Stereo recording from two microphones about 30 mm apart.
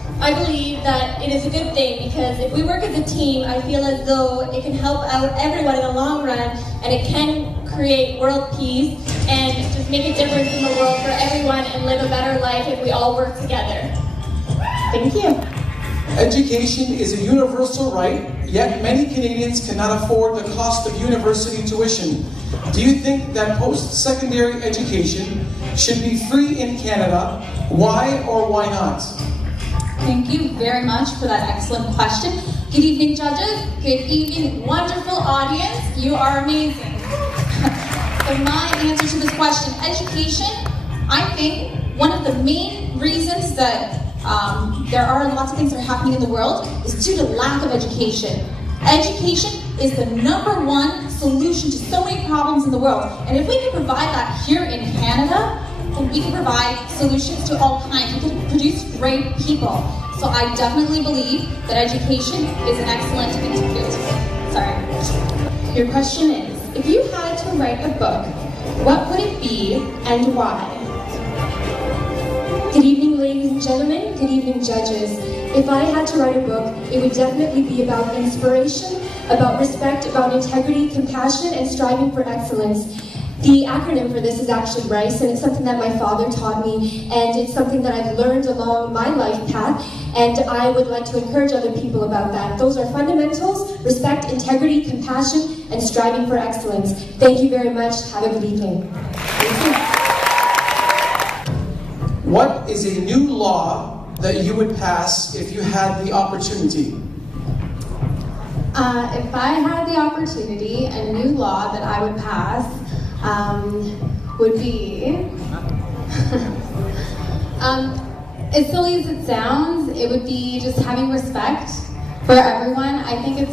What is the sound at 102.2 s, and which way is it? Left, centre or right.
A man's voice, left.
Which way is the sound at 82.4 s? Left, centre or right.
Left.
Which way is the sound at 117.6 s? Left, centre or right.
Left.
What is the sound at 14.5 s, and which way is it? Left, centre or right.
Music, centre.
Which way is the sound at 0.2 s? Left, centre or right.
Centre.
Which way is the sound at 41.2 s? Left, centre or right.
Centre.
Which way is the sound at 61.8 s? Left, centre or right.
Centre.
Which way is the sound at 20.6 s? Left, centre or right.
Centre.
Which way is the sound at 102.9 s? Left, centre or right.
Centre.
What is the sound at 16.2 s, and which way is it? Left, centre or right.
A woman's voice, centre.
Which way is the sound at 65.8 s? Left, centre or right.
Left.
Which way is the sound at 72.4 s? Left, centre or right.
Left.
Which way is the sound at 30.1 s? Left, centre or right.
Centre.